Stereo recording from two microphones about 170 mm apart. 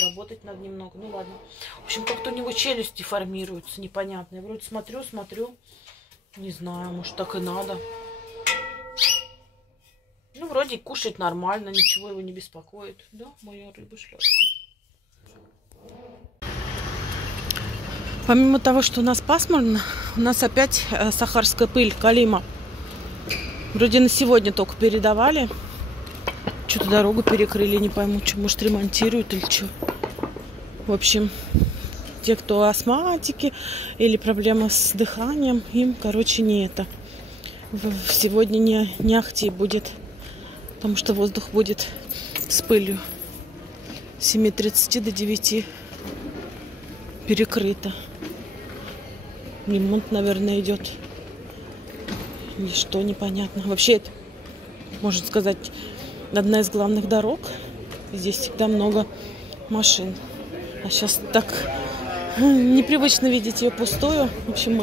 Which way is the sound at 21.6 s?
35° right (ahead or behind).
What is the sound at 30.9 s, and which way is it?
Speech, 40° right (ahead or behind).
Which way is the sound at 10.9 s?
5° right (ahead or behind).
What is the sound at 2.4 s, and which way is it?
Speech, 5° right (ahead or behind).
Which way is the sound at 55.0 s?
30° right (ahead or behind).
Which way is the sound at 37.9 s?
40° right (ahead or behind).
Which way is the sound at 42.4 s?
20° right (ahead or behind).